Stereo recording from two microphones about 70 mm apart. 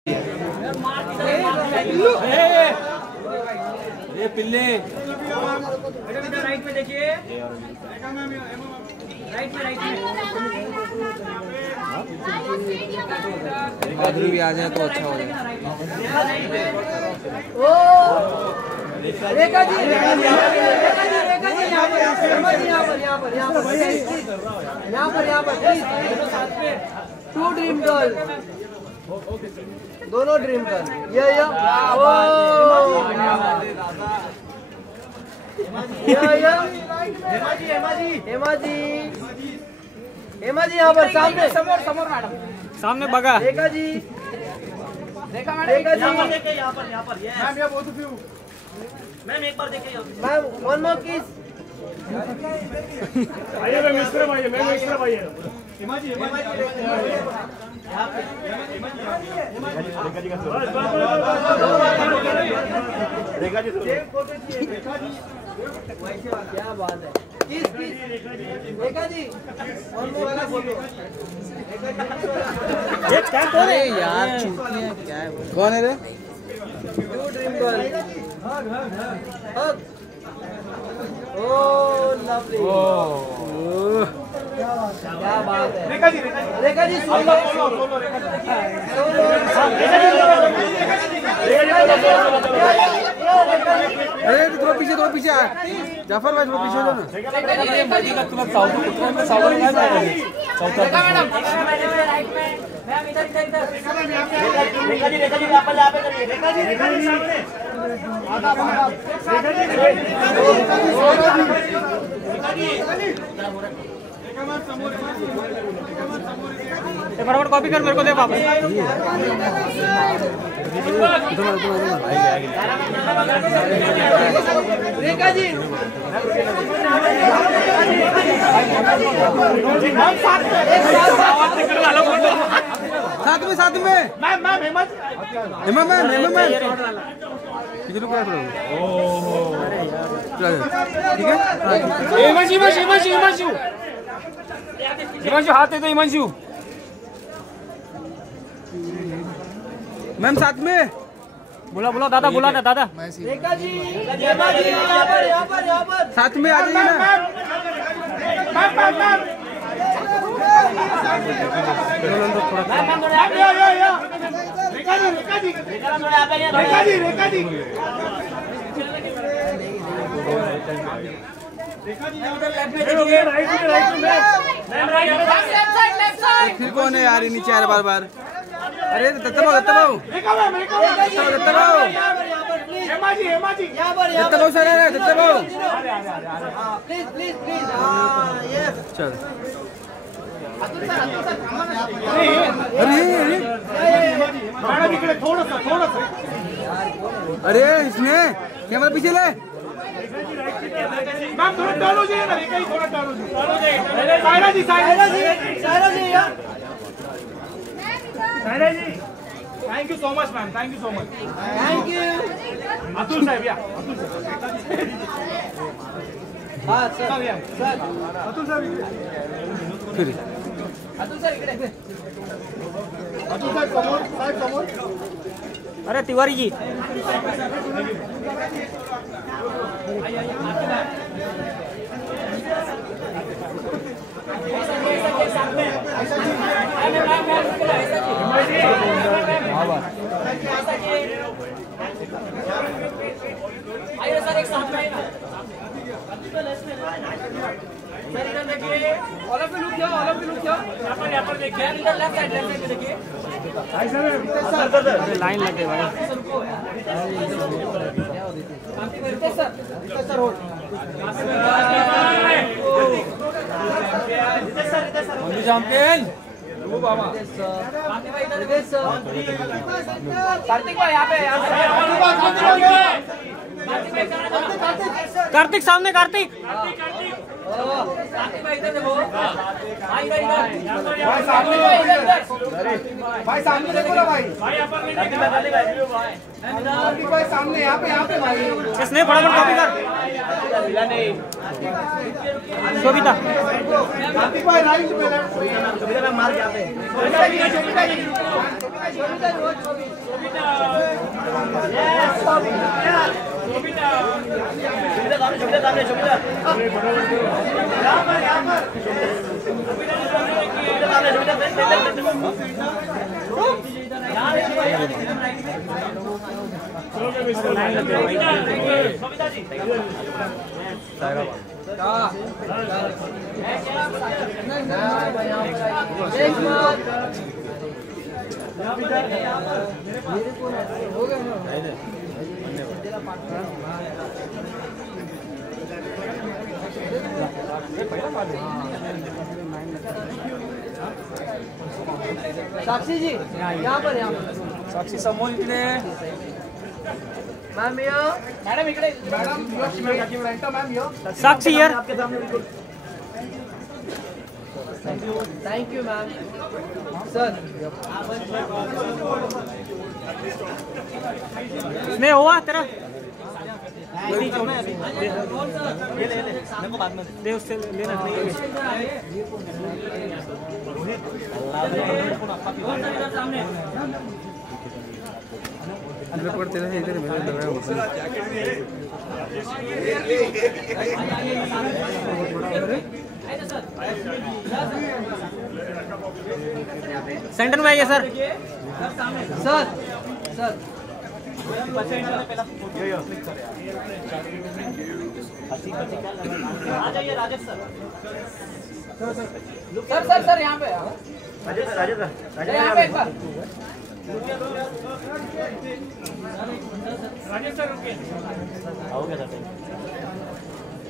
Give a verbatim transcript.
ये पिल्ले राइट में देखिए, राइट में, राइट में बद्रू भी आ जाए तो अच्छा हो जाए। ओ रेखा जी, रेखा जी, रेखा जी, रेखा जी यहाँ पर, यहाँ पर, यहाँ पर, यहाँ पर, यहाँ पर, यहाँ पर टू ड्रीम गर्ल, दोनों ड्रीम गर्ल। ये ये हेमा जी, हेमा जी, हेमा जी, हेमा जी यहाँ पर सामने, समोर समोर मैडम सामने बगा। रेखा जी, रेखा मैडम, रेखा जी यहाँ पर, यहाँ पर, यहाँ पर मैम, ये बहुत फ्यू मैम, एक बार देखिए मैम, वन मोर किस। आइए मैम, मिस्टर भाई, मैम मिस्टर भाई है। हेमा जी, हेमा जी यहाँ पे, हेमा जी, रेखा जी का रेखा जी फोटो चाहिए, रेखा जी वैसे वाला, क्या बात है। किस किस रेखा जी, वन मोर वाला फोटो। ये क्या कौन है यार, चूतिया क्या है, कौन है रे? To dream girl. Hug hug hug, oh lovely, ओ क्या बात है। Rekha ji, Rekha ji solo, solo, solo, Rekha ji, solo, अरे थोड़ा पीछे, थोड़ा पीछे जाफर भाई, थोड़ा पीछे लो ना। ये मोदी का तुरंत साउथ में, में साउथ में आ जाएगा। साउथ मैडम, राइट में मैम, इधर इधर इधर। रेखा जी, रेखा जी यहाँ पर, यहाँ पे करिए। रेखा जी, रेखा जी सामने आधा आधा। रेखा जी, रेखा जी, फटाफट कॉपी कर, मेरे को दे वापस। रेखा जी साथ में, साथ में ma'am, ma'am Hema, Hema ma'am, Hema ma'am किधर रुक रहा है? ओहो ठीक है। हिमांशु, हिमांशु, हिमांशु, हिमांशु, हिमांशु हाथ दे दो हिमांशु। मैम साथ में बोला, बोला दादा, बोला था दादा। रेखा जी, हेमा जी यहाँ पर, यहाँ पर, यहाँ पर साथ में आ जाइए ना। Ma'am ma'am ma'am Rekha ji, Rekha ji, Rekha ji, Rekha ji, फिर कौन है यार नीचे आ रहा बार बार? अरे दत्ता भाऊ, दत्ता भाऊ, दत्ता भाऊ, दत्ता भाऊ सर, दत्ता भाऊ प्लीज प्लीज प्लीज। चल अरे अरे थोड़ा सा, थोड़ा सा, अरे इसने कैमरा पीछे ले। मैम थोड़ा डालो जी ना, रेखा जी थोड़ा डालो जी, सायरा जी, सायरा जी, सायरा जी, सायरा जी। Thank you so much, ma'am. Thank you so much. Thank you. Atul sahib, yeah. Atul sahib. Ah, sir. Sir, yeah. Sir. Atul sahib. Atul sahib, ikde. Atul sahib, come on. Sahib, come on. अरे तिवारी जी आइए sir एक साथ में sir इधर देखिए all of you look here all of you look here यहां पर यहां पर देखिए इधर लेफ्ट साइड लेफ्ट साइड देखिए लाइन लगे भाई सर सर हो चैंपियन वो बाबा कार्तिक भाई इधर इधर सर कार्तिक भाई यहां पे कार्तिक सामने कार्तिक कार्तिक भाई इधर देखो भाई इधर इधर भाई सामने भाई सामने देखो ना भाई भाई यहां पर नहीं देखा भाई कार्तिक भाई सामने यहां पे यहां पे भाई किसने फटाफट कॉपी कर मिला नहीं सोबिता कार्तिक भाई राइट में सोबिता मैं मार यहां पे सोबिता जी सोबिता जी सोबिता रोज सोबिता यस सोबिता सोबिता सोबिता काम सोबिता काम है सोबिता यहां पर यहां पर सोबिता काम है सोबिता यहां देखिए सोबिता जी साक्षी जी यहाँ पर यहाँ पर साक्षी समोर इकडे मैम यो मैडम इकडे मैडम मैम यो साक्षी यार आपके सामने thank you thank you ma'am sir मैं हुआ तेरा ये ले ले मेरे को बाद में दे उससे लेना नहीं है सामने अंदर पड़ते रहे इधर मेरे लग रहा है जैकेट में सेंटर में आइए सर सर सर आ जाइए Rajesh sir sir sir sir यहाँ पे राजेश राजेश सर यहाँ पे एक बार राजेश सर रुकिए आओगे सर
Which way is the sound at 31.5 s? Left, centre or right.
Left.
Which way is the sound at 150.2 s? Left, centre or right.
Left.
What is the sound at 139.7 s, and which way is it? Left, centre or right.
Speech, left.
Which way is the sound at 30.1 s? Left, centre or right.
Centre.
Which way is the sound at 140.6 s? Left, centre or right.
Centre.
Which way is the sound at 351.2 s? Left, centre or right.
Centre.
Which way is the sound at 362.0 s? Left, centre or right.
Left.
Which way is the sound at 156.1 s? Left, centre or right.
Left.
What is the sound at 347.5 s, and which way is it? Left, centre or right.
Speech, centre.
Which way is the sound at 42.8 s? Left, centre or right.
Centre.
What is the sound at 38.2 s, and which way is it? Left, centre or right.
Speech, centre.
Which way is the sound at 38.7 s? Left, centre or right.
Centre.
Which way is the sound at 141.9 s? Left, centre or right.
Centre.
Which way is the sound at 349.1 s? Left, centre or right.
Left.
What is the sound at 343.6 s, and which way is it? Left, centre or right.
Speech, centre.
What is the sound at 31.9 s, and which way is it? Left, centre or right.
Speech, centre.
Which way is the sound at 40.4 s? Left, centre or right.
Centre.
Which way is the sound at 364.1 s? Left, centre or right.
Left.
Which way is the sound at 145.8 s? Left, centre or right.
Left.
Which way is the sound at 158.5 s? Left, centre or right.
Centre.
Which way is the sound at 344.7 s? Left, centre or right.
Right.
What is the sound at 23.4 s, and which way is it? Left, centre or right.
Speech, left.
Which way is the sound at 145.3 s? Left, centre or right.
Centre.